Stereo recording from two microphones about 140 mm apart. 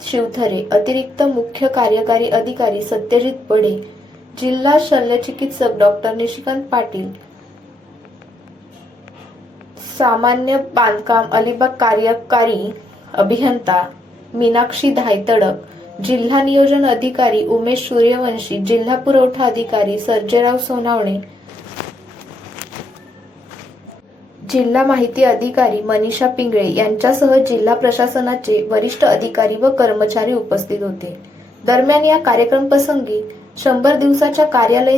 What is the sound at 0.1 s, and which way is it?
A woman's voice, 30° right (ahead or behind).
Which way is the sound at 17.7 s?
40° right (ahead or behind).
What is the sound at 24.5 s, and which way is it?
A woman's voice, 5° right (ahead or behind).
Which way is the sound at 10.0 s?
30° right (ahead or behind).